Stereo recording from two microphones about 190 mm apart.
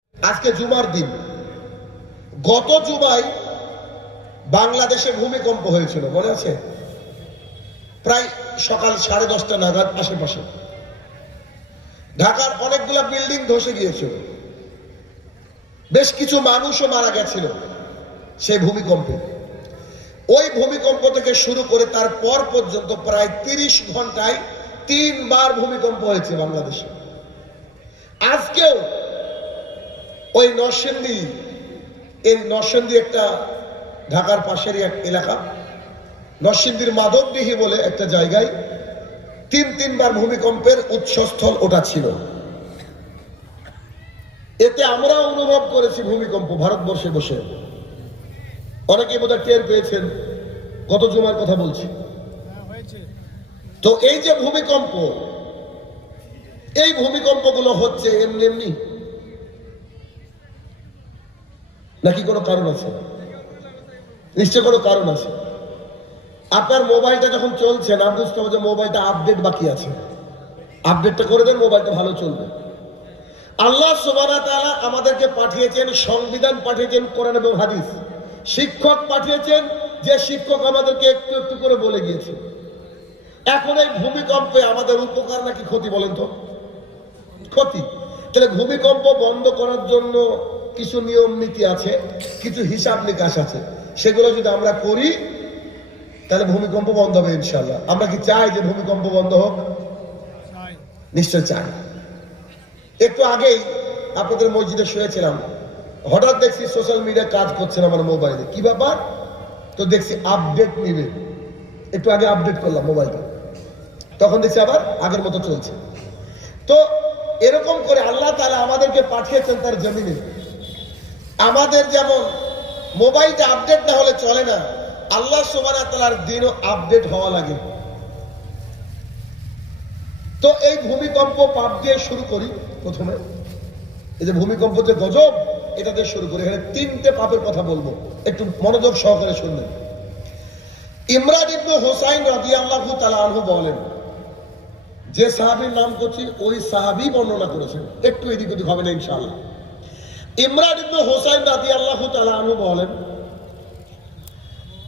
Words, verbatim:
আজকে জুমার দিন, গত জুমায় বাংলাদেশে ভূমিকম্প হয়েছিল, মনে আছে? প্রায় সকাল সাড়ে দশটা নাগাদ আশেপাশে ঢাকার অনেকগুলা বিল্ডিং ধসে গিয়েছিল, বেশ কিছু মানুষও মারা গেছিল সেই ভূমিকম্পে। ওই ভূমিকম্প থেকে শুরু করে তারপর পর্যন্ত প্রায় তিরিশ ঘন্টায় তিনবার ভূমিকম্প হয়েছে বাংলাদেশে। আজকেও ওই নরসিংদী, এই নরসিংদী একটা ঢাকার পাশেরই এক এলাকা, নরসিংদীর মাধবডিহি বলে একটা জায়গায় তিন তিনবার ভূমিকম্পের উৎসস্থল ওটা ছিল। এতে আমরা অনুভব করেছি ভূমিকম্প ভারতবর্ষে বসে। অনেকে বোধহয় টের পেয়েছেন, গত জুমার কথা বলছি। তো এই যে ভূমিকম্প, এই ভূমিকম্পগুলো হচ্ছে এমনি এমনি নাকি কোনো কারণ আছে? নিশ্চয় কোনো কারণ আছে। আপনার মোবাইলটা যখন চলছে না, বুঝতে হবে যে মোবাইলটা আপডেট বাকি আছে, আপডেটটা করে দেন, মোবাইলটা ভালো চলবে। আল্লাহ সুবহানাহু ওয়া তাআলা আমাদেরকে পাঠিয়েছেন সংবিধান, পাঠিয়েছেন কোরআন এবং হাদিস, শিক্ষক পাঠিয়েছেন, যে শিক্ষক আমাদেরকে একটু একটু করে বলে গিয়েছে। এখন এই ভূমিকম্পে আমাদের উপকার নাকি ক্ষতি বলেন তো? ক্ষতি। তাহলে ভূমিকম্প বন্ধ করার জন্য কিছু নিয়ম নীতি আছে, কিছু হিসাব নিকাশ আছে, সেগুলো যদি আমরা করি তাহলে ভূমিকম্প বন্ধ হবে ইনশাআল্লাহ। আমরা কি চাই যে ভূমিকম্প বন্ধ হোক? নিশ্চয় চাই। একটু আগেই আপনাদের মসজিদে শুয়েছিলাম, হঠাৎ দেখছি সোশ্যাল মিডিয়া কাজ করছে না আমার মোবাইলে। কি ব্যাপার? তো দেখছি আপডেট নিবে, একটু আগে আপডেট করলাম মোবাইলটা, তখন দেখছি আবার আগের মতো চলছে। তো এরকম করে আল্লাহ তাআলা আমাদেরকে পাঠিয়েছেন তার জমিনে। আমাদের যেমন মোবাইলটা আপডেট না হলে চলে না, আল্লাহ সুবহানাহু ওয়া তাআলার দিনও আপডেট হওয়া লাগে। তো এই ভূমিকম্প পাপ দিয়ে শুরু করি। প্রথমে এই যে ভূমিকম্প যে গজব, এটা দিয়ে শুরু করি। এখানে তিনটে পাপের কথা বলবো, একটু মনোযোগ সহকারে শুনবেন। ইমরান ইবনে হুসাইন রাদিয়াল্লাহু তাআলা আনহু বলেন, যে সাহাবীর নাম করছি ওই সাহাবী বর্ণনা করেছেন, একটু এদিক ওদিক হবে না ইনশাআল্লাহ। ইমরান ইবনে হুসাইন রাদিয়াল্লাহু তাআলা আনহু বলেন,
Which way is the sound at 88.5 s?
35° left (ahead or behind).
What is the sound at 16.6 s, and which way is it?
A woman's voice, 65° left (ahead or behind).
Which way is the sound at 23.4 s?
70° left (ahead or behind).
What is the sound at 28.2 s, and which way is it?
A man's voice, 65° left (ahead or behind).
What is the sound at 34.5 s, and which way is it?
A man's voice, 65° left (ahead or behind).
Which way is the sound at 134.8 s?
65° left (ahead or behind).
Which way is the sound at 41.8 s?
35° left (ahead or behind).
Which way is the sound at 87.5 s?
35° left (ahead or behind).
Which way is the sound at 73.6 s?
35° left (ahead or behind).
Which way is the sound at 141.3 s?
65° left (ahead or behind).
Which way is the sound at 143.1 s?
65° left (ahead or behind).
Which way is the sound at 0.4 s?
65° left (ahead or behind).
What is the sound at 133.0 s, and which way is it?
Speech, 25° left (ahead or behind).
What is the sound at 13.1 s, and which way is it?
A woman's voice, 65° left (ahead or behind).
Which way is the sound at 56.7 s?
35° left (ahead or behind).